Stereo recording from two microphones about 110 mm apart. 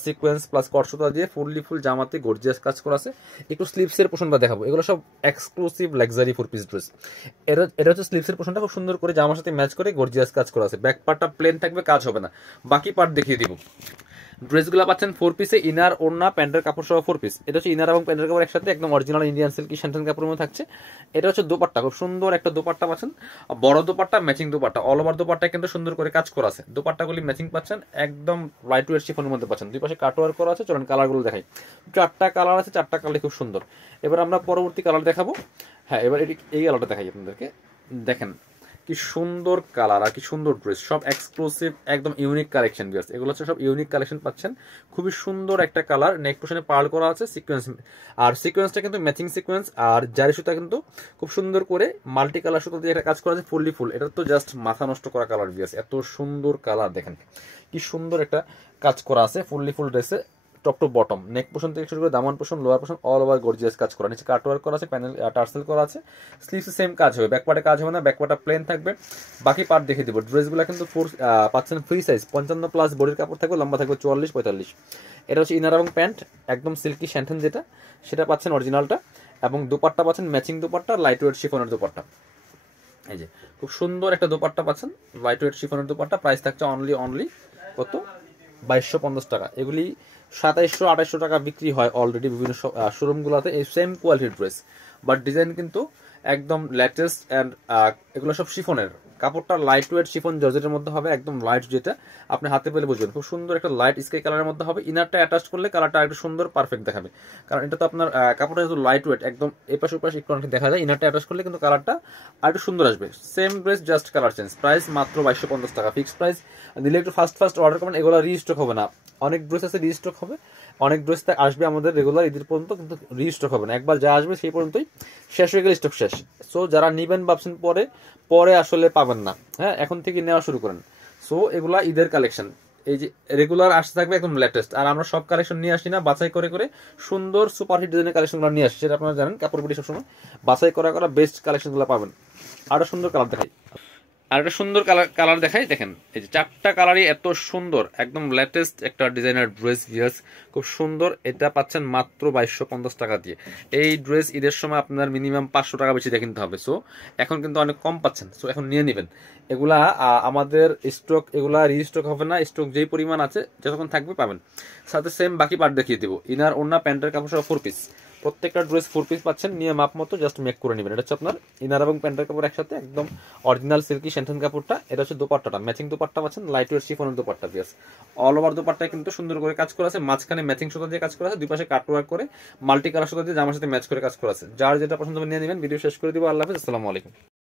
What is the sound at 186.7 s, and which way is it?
Speech, 5° right (ahead or behind).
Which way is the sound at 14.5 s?
5° right (ahead or behind).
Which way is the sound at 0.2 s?
20° right (ahead or behind).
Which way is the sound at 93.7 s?
30° right (ahead or behind).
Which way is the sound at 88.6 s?
35° right (ahead or behind).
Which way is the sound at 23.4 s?
5° right (ahead or behind).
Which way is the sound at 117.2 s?
20° right (ahead or behind).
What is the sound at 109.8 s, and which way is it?
Speech, 40° right (ahead or behind).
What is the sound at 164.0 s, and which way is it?
Speech, 10° right (ahead or behind).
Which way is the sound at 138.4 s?
55° right (ahead or behind).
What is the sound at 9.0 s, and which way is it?
Speech, 25° right (ahead or behind).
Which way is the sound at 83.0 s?
20° right (ahead or behind).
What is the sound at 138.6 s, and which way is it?
Speech, 40° right (ahead or behind).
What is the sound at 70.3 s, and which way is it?
Speech, 25° right (ahead or behind).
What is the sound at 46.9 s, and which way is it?
Speech, 20° right (ahead or behind).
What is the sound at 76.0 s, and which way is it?
Speech, 20° right (ahead or behind).